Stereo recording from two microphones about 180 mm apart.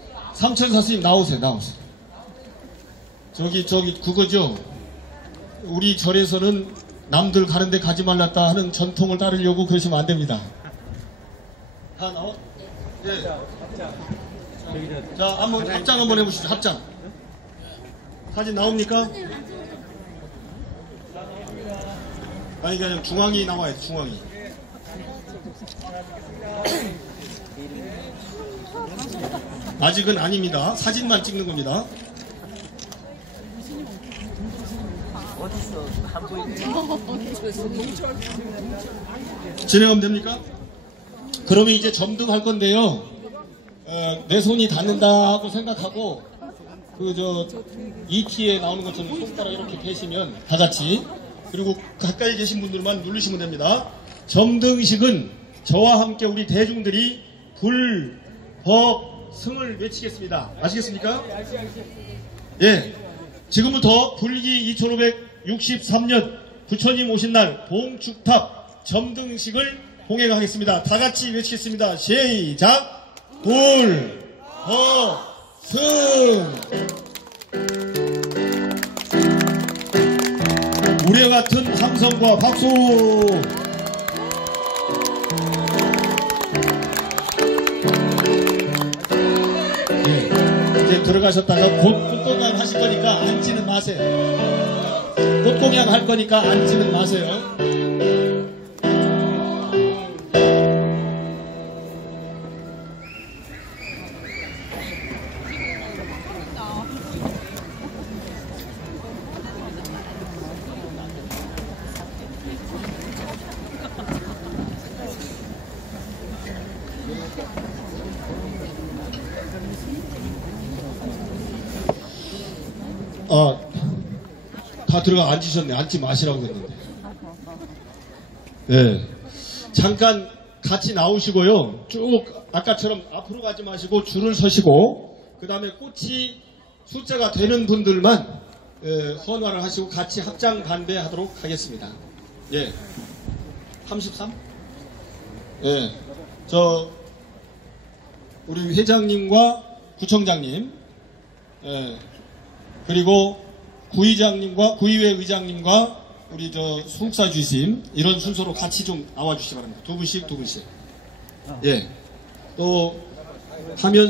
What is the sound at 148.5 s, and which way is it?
A man's voice, 60° left (ahead or behind).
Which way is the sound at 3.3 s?
55° left (ahead or behind).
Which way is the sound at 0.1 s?
55° left (ahead or behind).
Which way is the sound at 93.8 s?
45° left (ahead or behind).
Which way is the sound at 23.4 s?
55° left (ahead or behind).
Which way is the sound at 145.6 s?
35° left (ahead or behind).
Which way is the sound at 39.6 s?
55° left (ahead or behind).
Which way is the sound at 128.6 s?
55° left (ahead or behind).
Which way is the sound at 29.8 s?
50° left (ahead or behind).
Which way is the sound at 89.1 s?
55° left (ahead or behind).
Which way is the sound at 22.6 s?
50° left (ahead or behind).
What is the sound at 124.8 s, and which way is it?
A man's voice, 55° left (ahead or behind).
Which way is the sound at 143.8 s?
35° left (ahead or behind).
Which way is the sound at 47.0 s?
40° left (ahead or behind).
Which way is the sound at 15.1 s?
60° left (ahead or behind).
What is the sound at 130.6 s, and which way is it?
Speech, 55° left (ahead or behind).